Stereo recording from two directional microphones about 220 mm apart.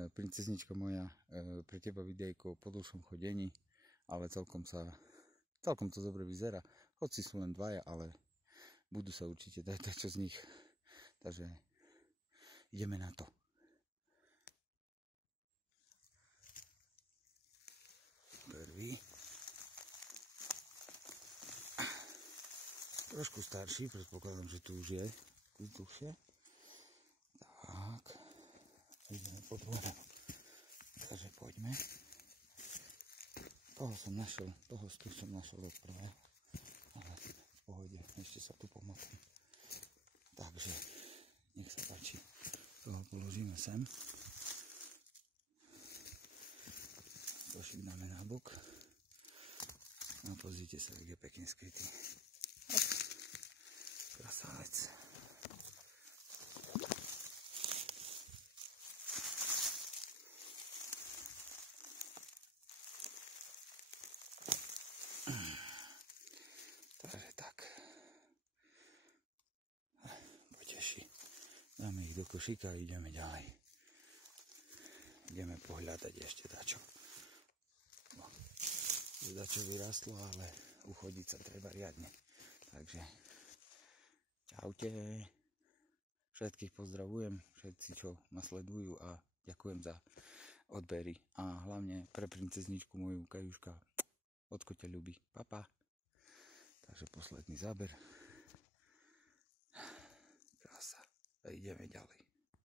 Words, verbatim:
Princeznička moja, pre teba videjko po dlhšom chodení, ale celkom sa, celkom to dobre vyzerá. Hoci sú len dvaja, ale budú sa určite dať čo z nich. Takže ideme na to. Prvý. Trošku starší, predpokladám, že tu už je kus dlhšie. Tak. Ideme pod vodu. Takže poďme. Toho som našiel, toho z tých som našiel od prvého. Ale v pohode, ešte sa tu pomotím. Takže, nech sa páči. Toho položíme sem. Košík dáme na bok. A pozrite sa, jak je pekne skrytý. Krasávec. Takže tak. Poteší. Dáme ich do košíka a ideme ďalej. Ideme pohľadať ešte dačo. No, dačo vyrastlo, ale uchodiť sa treba riadne. Takže čaute. Všetkých pozdravujem, všetci, čo ma sledujú, a ďakujem za odbery. A hlavne pre princezničku moju Kajuška. Odko ťa ľubí. Papa. Takže posledný záber. Krása. A ideme ďalej.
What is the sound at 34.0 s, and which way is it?
Speech, 25° right (ahead or behind).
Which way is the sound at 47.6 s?
30° right (ahead or behind).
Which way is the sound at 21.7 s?
15° right (ahead or behind).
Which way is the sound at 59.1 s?
Centre (ahead or behind).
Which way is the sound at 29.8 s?
40° left (ahead or behind).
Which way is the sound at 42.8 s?
40° right (ahead or behind).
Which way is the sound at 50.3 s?
25° right (ahead or behind).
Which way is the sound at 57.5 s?
25° right (ahead or behind).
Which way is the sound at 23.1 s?
15° right (ahead or behind).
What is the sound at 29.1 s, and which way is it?
Wild animals, 30° left (ahead or behind).